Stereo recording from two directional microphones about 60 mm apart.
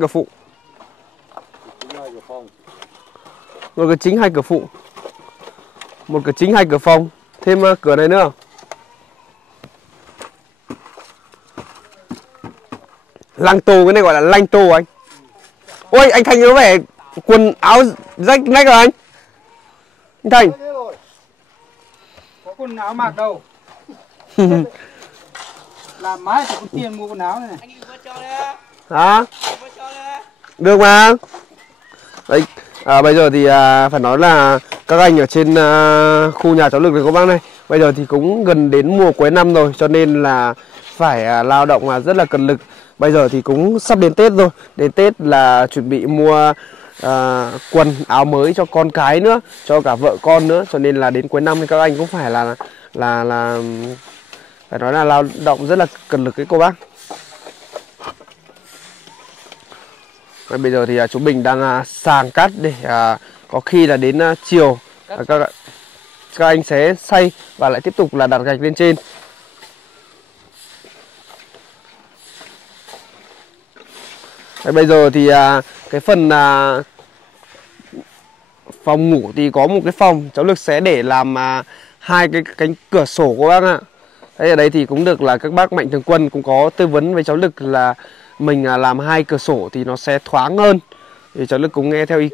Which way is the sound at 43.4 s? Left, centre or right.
Centre.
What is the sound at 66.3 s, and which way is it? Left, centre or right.
Speech, centre.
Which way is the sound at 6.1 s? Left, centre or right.
Left.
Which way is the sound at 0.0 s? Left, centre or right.
Centre.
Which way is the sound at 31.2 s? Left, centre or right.
Centre.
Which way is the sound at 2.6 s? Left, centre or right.
Right.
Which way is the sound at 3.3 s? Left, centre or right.
Right.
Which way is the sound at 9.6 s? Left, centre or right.
Right.